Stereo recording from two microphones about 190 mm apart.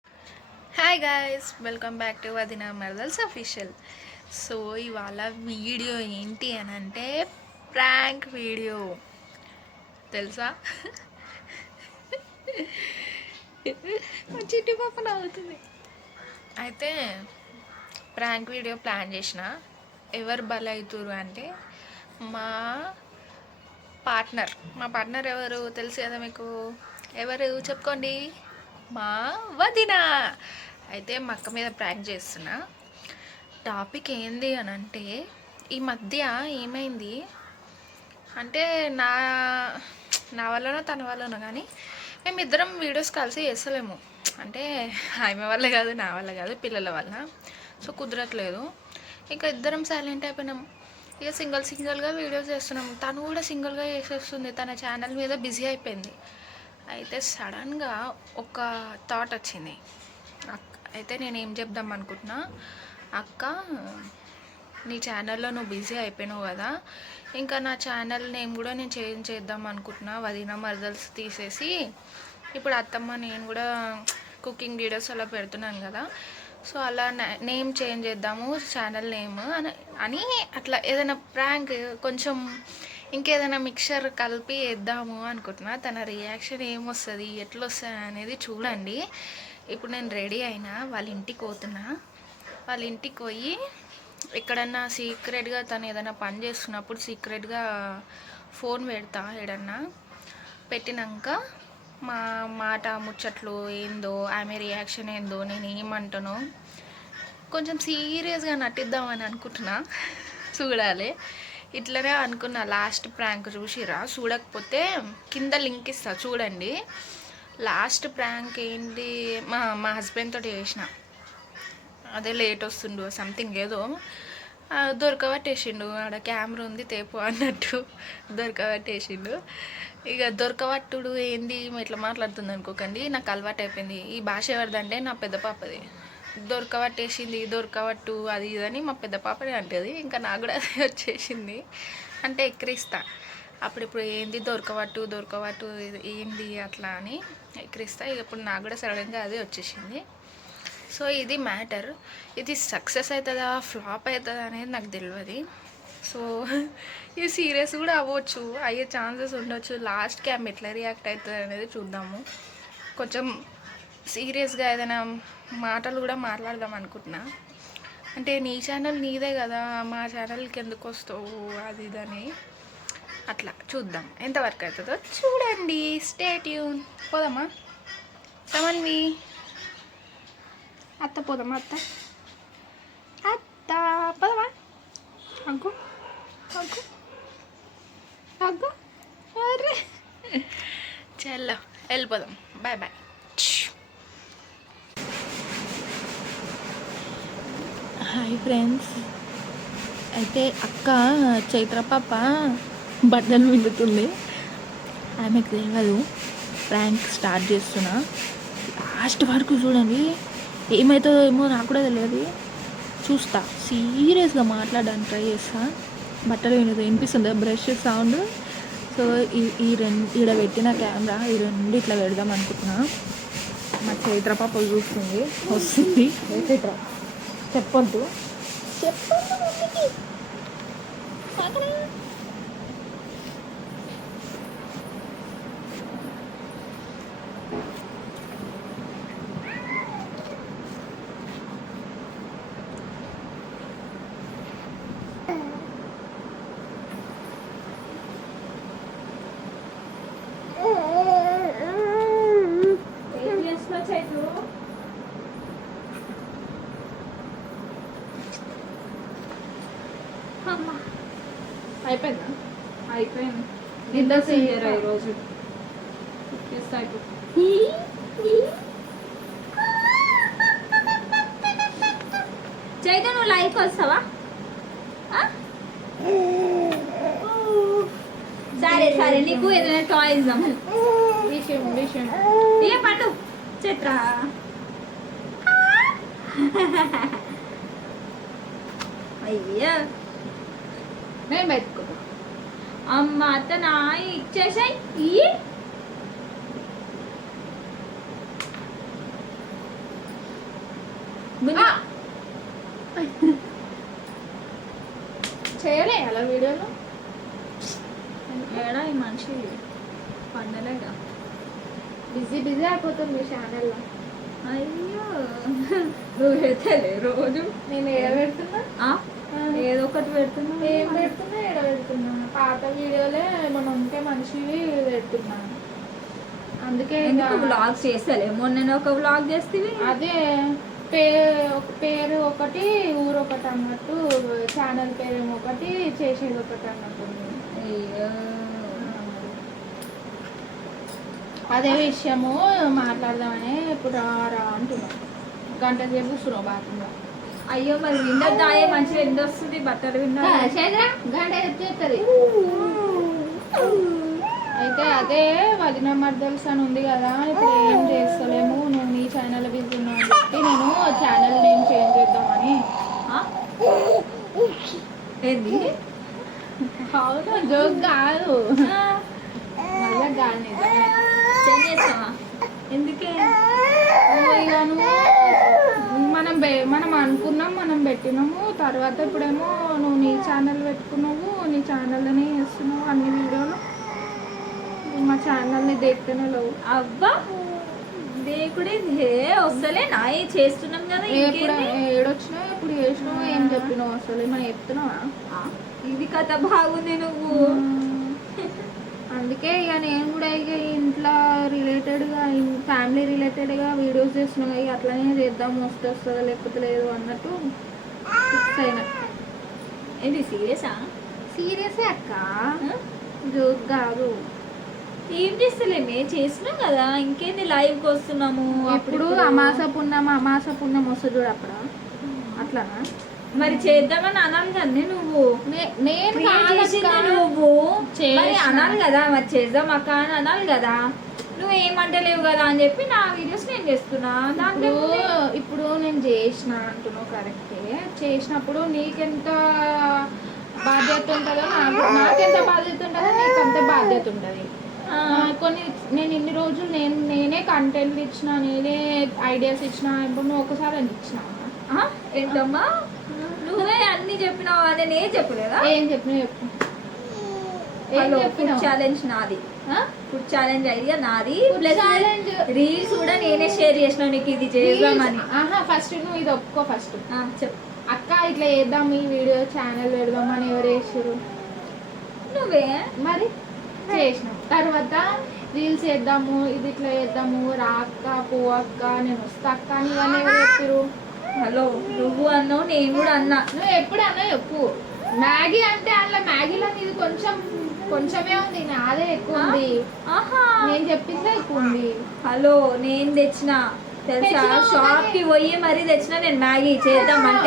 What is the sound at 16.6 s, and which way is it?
A woman's voice, centre (ahead or behind).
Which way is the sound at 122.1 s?
5° right (ahead or behind).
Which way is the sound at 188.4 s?
20° left (ahead or behind).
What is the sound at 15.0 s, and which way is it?
Speech, 10° left (ahead or behind).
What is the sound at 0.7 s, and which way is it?
A woman's voice, centre (ahead or behind).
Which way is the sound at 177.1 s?
20° left (ahead or behind).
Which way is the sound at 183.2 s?
15° left (ahead or behind).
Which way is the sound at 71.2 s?
5° right (ahead or behind).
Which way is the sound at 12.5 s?
30° left (ahead or behind).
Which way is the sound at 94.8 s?
5° right (ahead or behind).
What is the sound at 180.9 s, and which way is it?
Speech, 20° left (ahead or behind).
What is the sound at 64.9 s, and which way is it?
A woman's voice, 5° right (ahead or behind).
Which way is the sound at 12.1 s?
10° left (ahead or behind).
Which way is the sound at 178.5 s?
5° left (ahead or behind).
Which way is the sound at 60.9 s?
Centre (ahead or behind).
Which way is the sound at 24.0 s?
Centre (ahead or behind).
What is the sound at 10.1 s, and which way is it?
A woman's voice, centre (ahead or behind).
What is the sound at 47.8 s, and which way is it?
A woman's voice, centre (ahead or behind).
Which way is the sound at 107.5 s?
5° right (ahead or behind).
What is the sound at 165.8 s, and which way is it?
A woman's voice, 5° right (ahead or behind).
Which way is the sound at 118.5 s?
5° right (ahead or behind).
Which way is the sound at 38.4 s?
5° right (ahead or behind).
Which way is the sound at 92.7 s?
5° right (ahead or behind).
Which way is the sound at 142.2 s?
5° right (ahead or behind).